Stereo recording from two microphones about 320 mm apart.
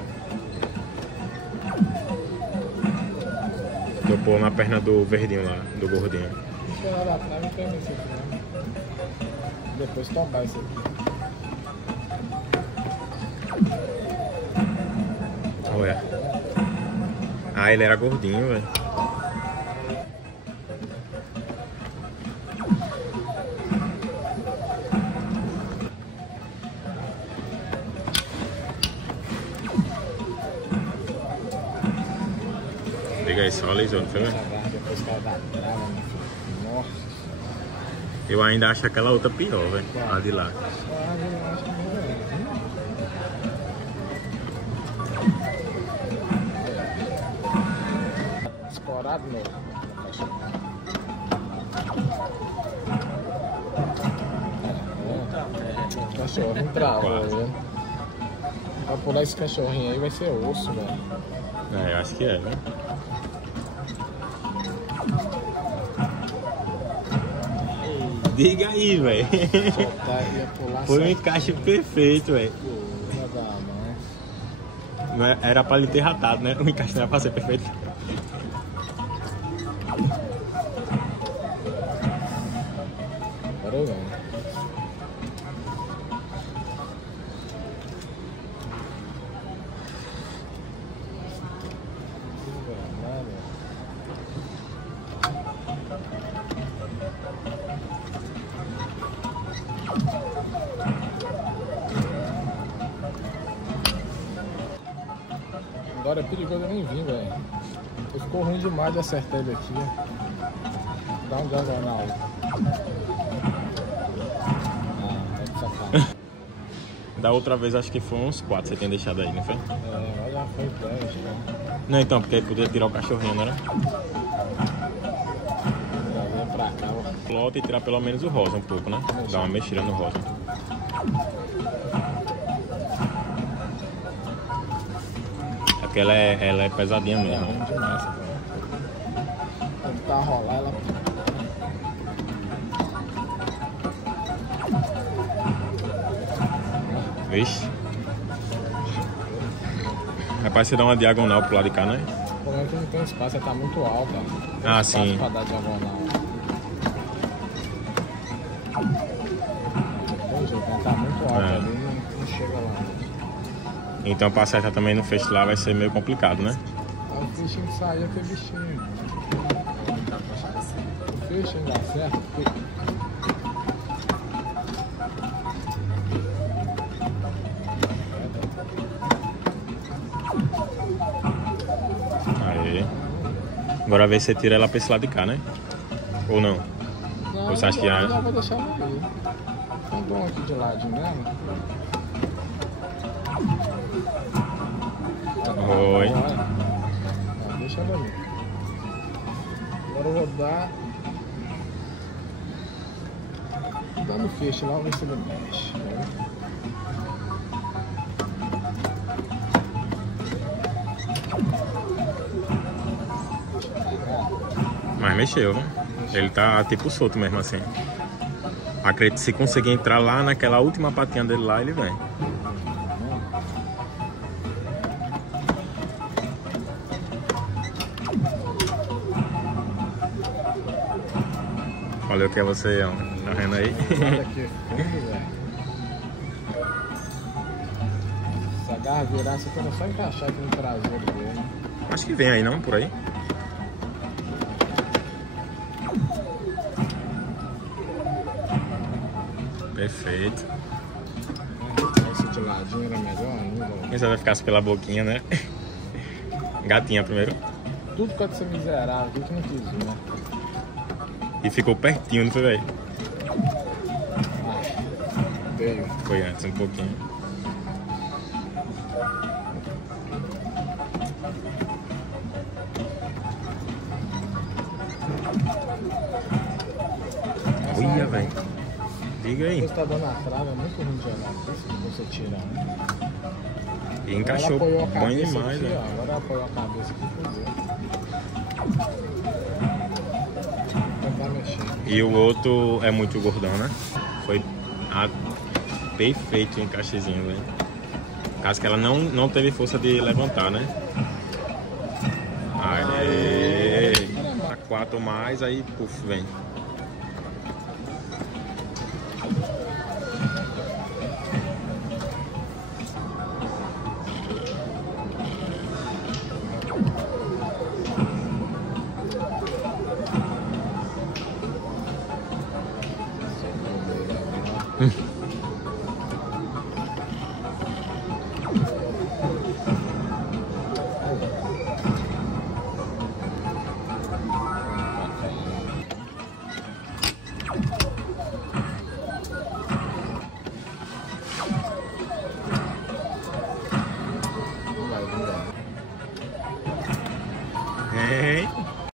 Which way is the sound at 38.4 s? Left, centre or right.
Centre.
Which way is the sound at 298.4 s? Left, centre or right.
Centre.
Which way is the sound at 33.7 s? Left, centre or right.
Centre.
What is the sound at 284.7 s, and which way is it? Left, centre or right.
Speech, left.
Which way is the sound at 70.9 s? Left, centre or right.
Centre.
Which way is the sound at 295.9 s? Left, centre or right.
Centre.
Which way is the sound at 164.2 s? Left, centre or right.
Centre.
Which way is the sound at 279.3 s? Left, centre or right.
Centre.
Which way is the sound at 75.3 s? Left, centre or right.
Centre.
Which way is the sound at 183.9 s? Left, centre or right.
Centre.